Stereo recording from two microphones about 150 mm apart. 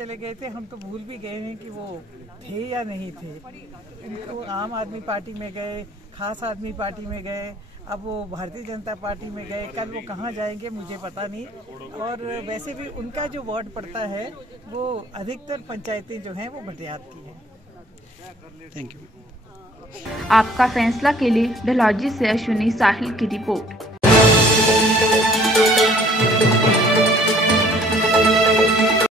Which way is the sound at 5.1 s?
40° right (ahead or behind).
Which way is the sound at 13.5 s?
35° right (ahead or behind).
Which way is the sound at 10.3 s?
35° right (ahead or behind).